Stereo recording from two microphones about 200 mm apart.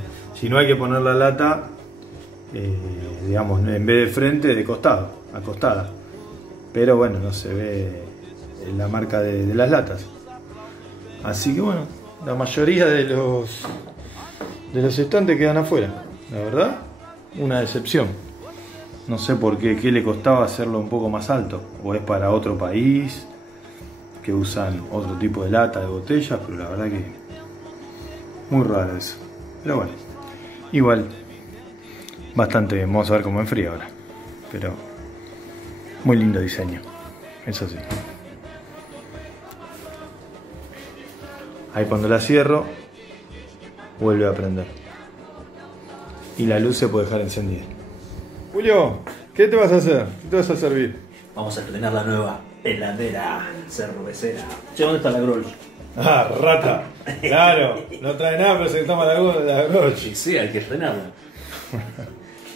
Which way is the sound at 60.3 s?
25° left (ahead or behind).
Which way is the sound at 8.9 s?
15° left (ahead or behind).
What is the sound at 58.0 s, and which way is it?
A man's voice, 25° right (ahead or behind).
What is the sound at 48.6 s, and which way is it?
Speech, 5° right (ahead or behind).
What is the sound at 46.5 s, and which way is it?
Speech, 10° left (ahead or behind).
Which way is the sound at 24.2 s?
5° left (ahead or behind).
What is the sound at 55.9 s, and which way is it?
A man's voice, 30° right (ahead or behind).